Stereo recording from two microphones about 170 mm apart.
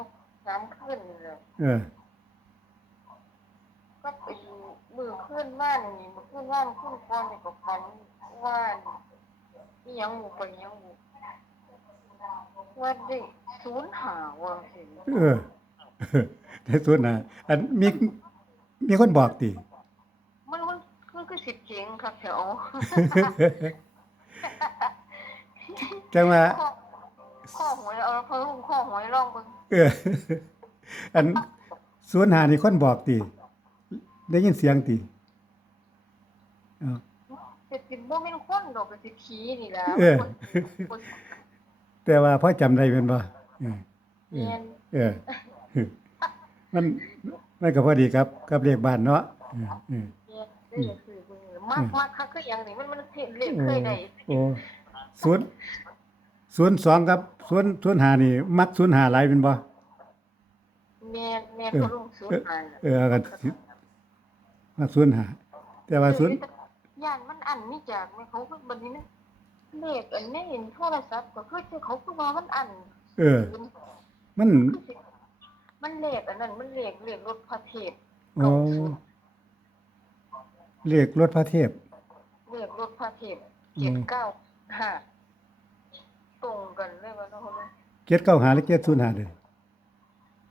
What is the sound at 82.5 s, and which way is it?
A woman's voice, 20° left (ahead or behind).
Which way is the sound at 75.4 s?
20° left (ahead or behind).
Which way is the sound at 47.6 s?
10° right (ahead or behind).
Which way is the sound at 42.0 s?
10° left (ahead or behind).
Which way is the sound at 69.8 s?
20° left (ahead or behind).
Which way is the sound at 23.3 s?
Centre (ahead or behind).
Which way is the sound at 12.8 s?
20° left (ahead or behind).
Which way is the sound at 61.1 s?
20° left (ahead or behind).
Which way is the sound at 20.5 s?
20° left (ahead or behind).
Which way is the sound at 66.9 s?
20° left (ahead or behind).